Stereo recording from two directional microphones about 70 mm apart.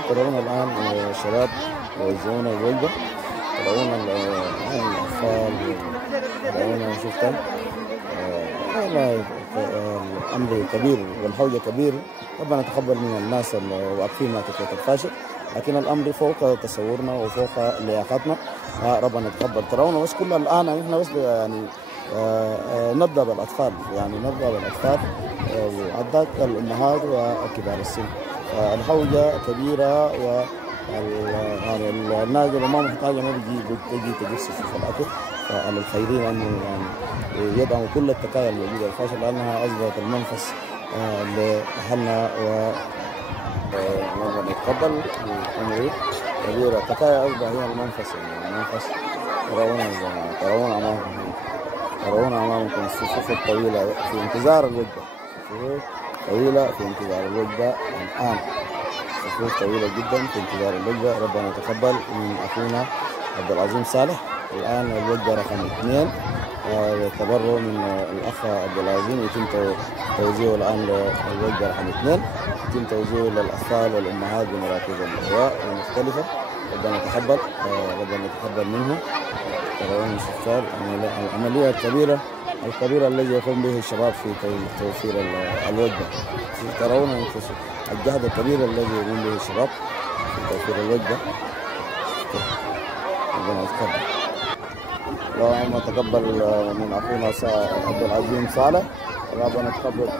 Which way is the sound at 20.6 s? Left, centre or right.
Right.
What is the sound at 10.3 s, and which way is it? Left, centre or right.
Speech, right.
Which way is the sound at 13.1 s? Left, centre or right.
Right.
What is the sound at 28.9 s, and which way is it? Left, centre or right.
Speech, centre.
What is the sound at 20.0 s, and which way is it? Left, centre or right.
Speech, right.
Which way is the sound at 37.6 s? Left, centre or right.
Right.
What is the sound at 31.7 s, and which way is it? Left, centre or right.
Speech, right.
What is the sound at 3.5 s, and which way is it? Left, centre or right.
A child's voice, centre.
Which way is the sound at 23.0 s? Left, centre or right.
Right.